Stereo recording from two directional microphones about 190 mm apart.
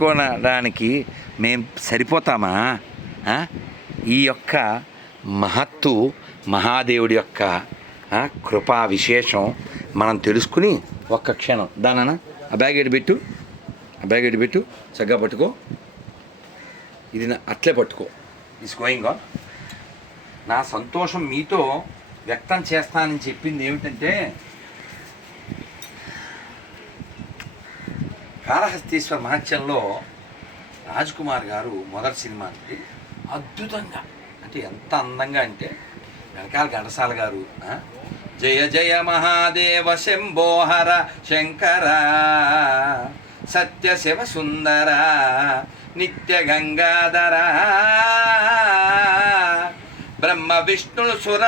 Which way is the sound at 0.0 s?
10° right (ahead or behind).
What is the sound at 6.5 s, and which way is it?
Speech, 10° right (ahead or behind).